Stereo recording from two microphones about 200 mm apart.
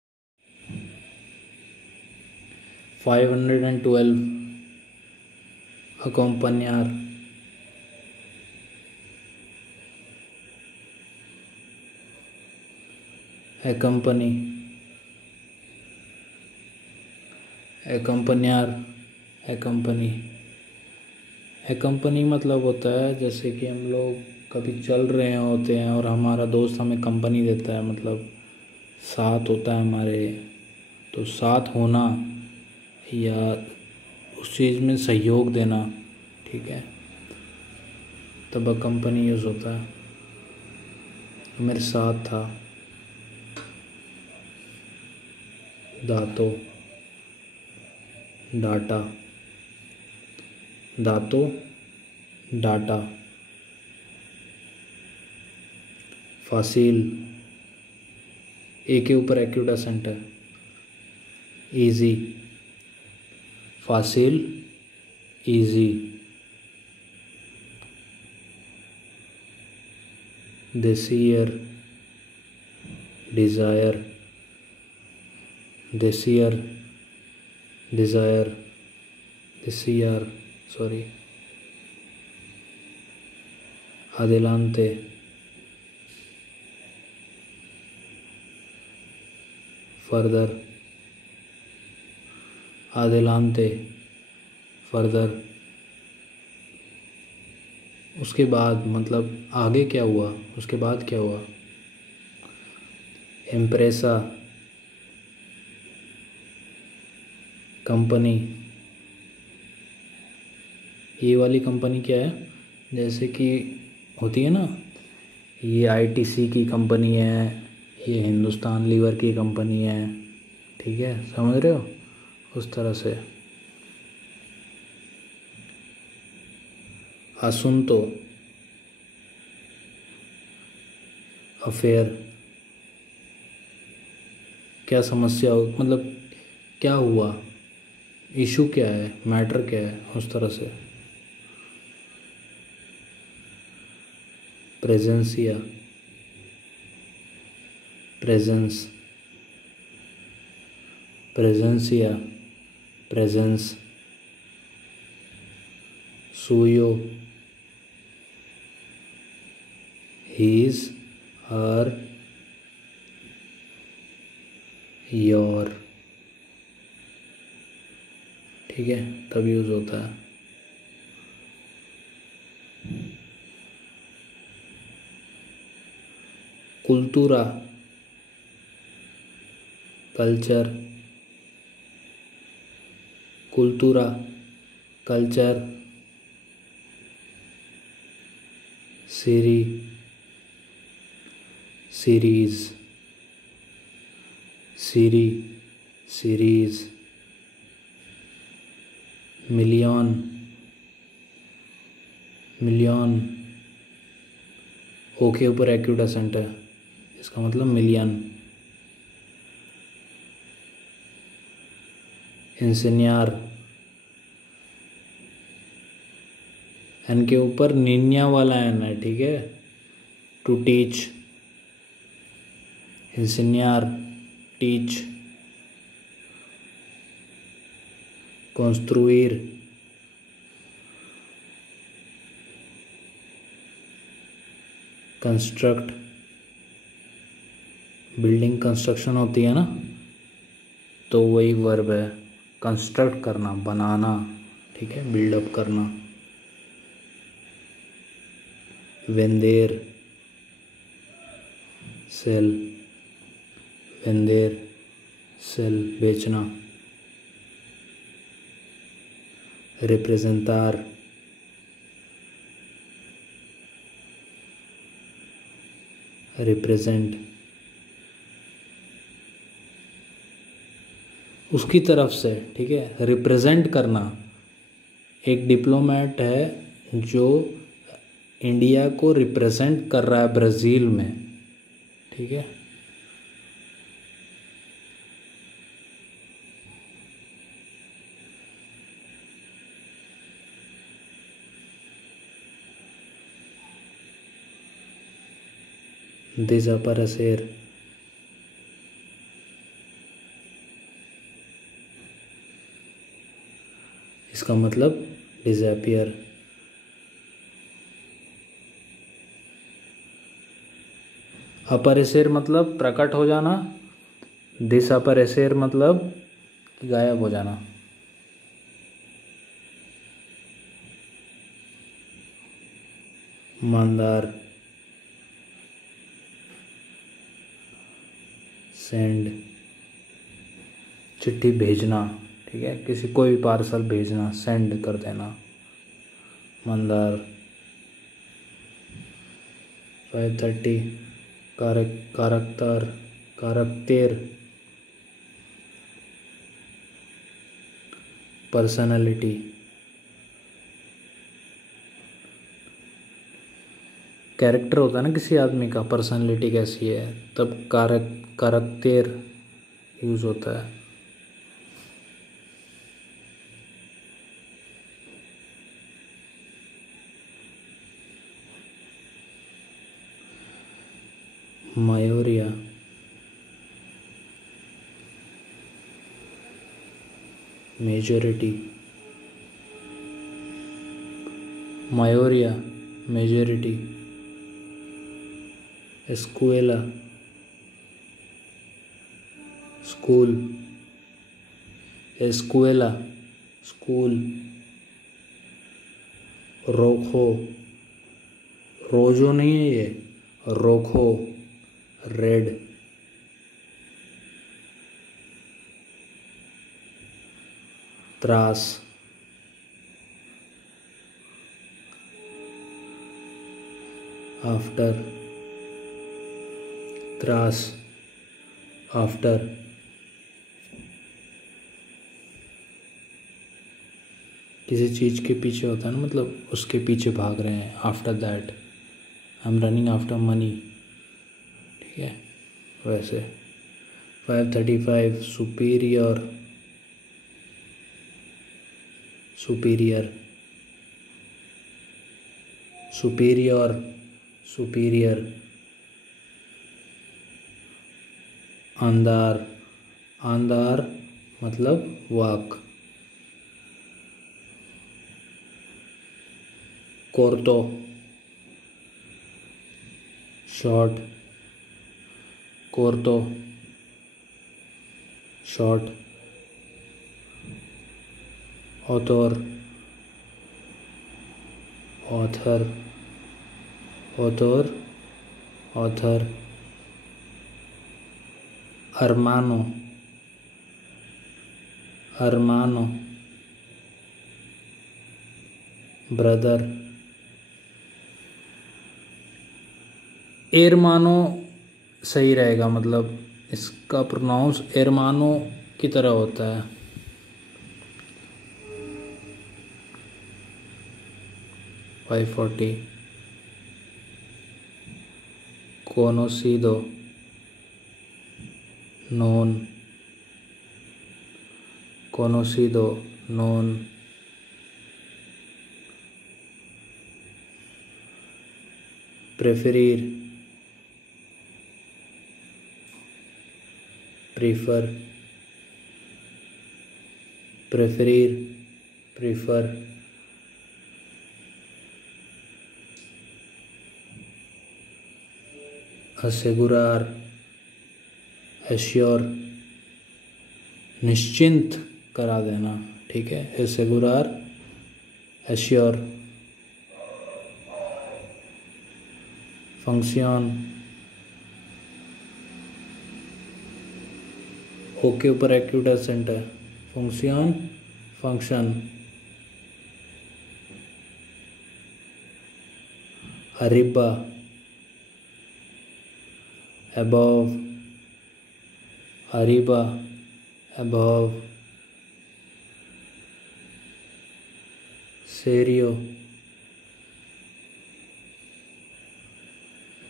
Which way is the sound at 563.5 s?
40° left (ahead or behind).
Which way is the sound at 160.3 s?
40° left (ahead or behind).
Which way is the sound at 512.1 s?
15° left (ahead or behind).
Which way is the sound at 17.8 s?
40° left (ahead or behind).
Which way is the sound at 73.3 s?
35° left (ahead or behind).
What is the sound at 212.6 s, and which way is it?
A man's voice, 40° left (ahead or behind).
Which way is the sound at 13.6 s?
35° left (ahead or behind).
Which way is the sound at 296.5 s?
40° left (ahead or behind).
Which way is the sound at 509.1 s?
20° left (ahead or behind).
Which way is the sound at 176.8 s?
40° left (ahead or behind).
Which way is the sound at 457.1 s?
45° left (ahead or behind).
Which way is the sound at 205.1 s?
45° left (ahead or behind).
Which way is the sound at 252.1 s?
35° left (ahead or behind).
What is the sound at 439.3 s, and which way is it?
Speech, 40° left (ahead or behind).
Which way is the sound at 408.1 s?
40° left (ahead or behind).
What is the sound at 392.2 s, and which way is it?
Speech, 30° left (ahead or behind).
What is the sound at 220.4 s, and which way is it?
A man's voice, 35° left (ahead or behind).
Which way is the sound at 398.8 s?
40° left (ahead or behind).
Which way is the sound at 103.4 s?
40° left (ahead or behind).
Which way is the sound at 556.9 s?
45° left (ahead or behind).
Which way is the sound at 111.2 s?
40° left (ahead or behind).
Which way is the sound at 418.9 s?
45° left (ahead or behind).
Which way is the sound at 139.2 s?
40° left (ahead or behind).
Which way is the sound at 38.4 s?
40° left (ahead or behind).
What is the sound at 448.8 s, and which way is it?
Speech, 35° left (ahead or behind).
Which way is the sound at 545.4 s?
35° left (ahead or behind).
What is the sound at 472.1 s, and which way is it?
Speech, 40° left (ahead or behind).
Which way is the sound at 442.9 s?
40° left (ahead or behind).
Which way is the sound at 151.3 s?
35° left (ahead or behind).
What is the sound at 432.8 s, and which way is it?
Speech, 35° left (ahead or behind).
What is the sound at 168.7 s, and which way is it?
Speech, 45° left (ahead or behind).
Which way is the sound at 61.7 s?
40° left (ahead or behind).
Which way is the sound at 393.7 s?
40° left (ahead or behind).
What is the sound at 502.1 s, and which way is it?
Speech, 25° left (ahead or behind).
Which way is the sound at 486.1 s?
35° left (ahead or behind).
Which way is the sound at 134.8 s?
40° left (ahead or behind).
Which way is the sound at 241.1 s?
30° left (ahead or behind).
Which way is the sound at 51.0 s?
45° left (ahead or behind).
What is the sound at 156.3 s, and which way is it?
Speech, 40° left (ahead or behind).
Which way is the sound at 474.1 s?
40° left (ahead or behind).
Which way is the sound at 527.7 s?
35° left (ahead or behind).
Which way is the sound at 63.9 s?
30° left (ahead or behind).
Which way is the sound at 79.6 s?
40° left (ahead or behind).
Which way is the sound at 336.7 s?
25° left (ahead or behind).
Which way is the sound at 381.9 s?
25° left (ahead or behind).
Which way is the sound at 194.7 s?
40° left (ahead or behind).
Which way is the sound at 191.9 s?
40° left (ahead or behind).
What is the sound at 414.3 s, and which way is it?
A man's voice, 40° left (ahead or behind).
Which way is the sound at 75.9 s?
30° left (ahead or behind).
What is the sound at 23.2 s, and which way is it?
Speech, 40° left (ahead or behind).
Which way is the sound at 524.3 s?
40° left (ahead or behind).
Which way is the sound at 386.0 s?
35° left (ahead or behind).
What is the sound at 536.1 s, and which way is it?
Speech, 45° left (ahead or behind).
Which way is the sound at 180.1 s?
35° left (ahead or behind).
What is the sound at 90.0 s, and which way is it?
Speech, 40° left (ahead or behind).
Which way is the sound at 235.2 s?
40° left (ahead or behind).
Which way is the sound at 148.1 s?
40° left (ahead or behind).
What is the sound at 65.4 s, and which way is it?
A man's voice, 30° left (ahead or behind).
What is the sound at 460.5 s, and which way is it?
Speech, 35° left (ahead or behind).